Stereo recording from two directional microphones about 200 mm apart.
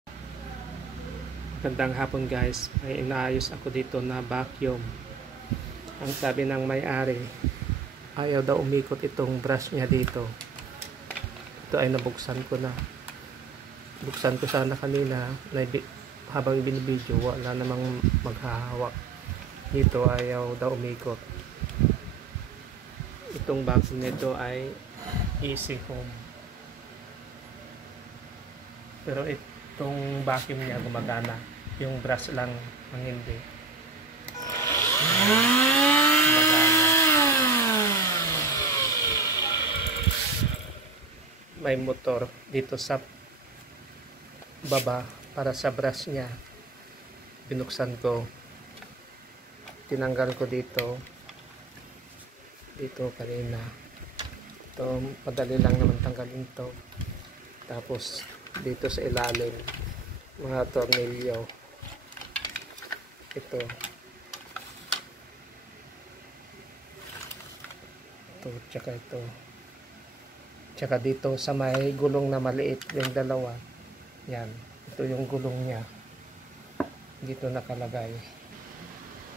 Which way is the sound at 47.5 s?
Centre (ahead or behind).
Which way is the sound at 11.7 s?
15° right (ahead or behind).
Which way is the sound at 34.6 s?
10° left (ahead or behind).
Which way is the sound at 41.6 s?
Centre (ahead or behind).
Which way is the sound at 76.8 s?
5° left (ahead or behind).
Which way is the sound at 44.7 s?
Centre (ahead or behind).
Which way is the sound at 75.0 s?
5° right (ahead or behind).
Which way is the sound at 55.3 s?
5° left (ahead or behind).